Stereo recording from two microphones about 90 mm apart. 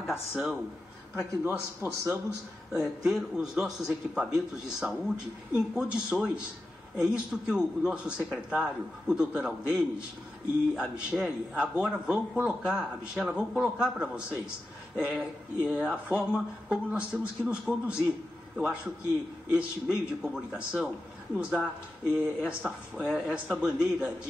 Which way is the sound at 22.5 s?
10° right (ahead or behind).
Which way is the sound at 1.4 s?
20° right (ahead or behind).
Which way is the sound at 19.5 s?
10° right (ahead or behind).